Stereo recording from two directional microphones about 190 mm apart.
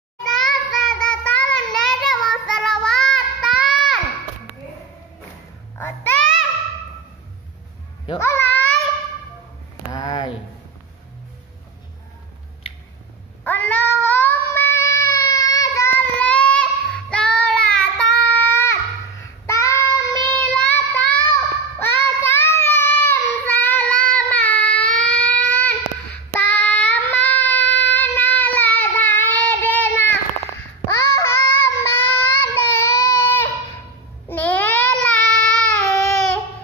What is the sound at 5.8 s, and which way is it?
Babbling, 10° left (ahead or behind).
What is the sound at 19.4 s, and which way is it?
Child singing, 15° left (ahead or behind).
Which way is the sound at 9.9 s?
20° left (ahead or behind).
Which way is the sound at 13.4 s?
10° left (ahead or behind).